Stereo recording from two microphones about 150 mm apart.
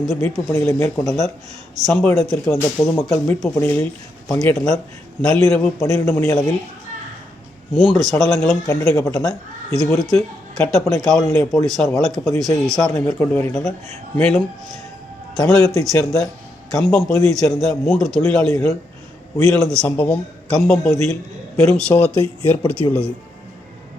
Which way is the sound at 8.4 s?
15° left (ahead or behind).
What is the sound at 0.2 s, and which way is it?
A man's voice, 15° left (ahead or behind).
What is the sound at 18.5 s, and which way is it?
A man's voice, 15° left (ahead or behind).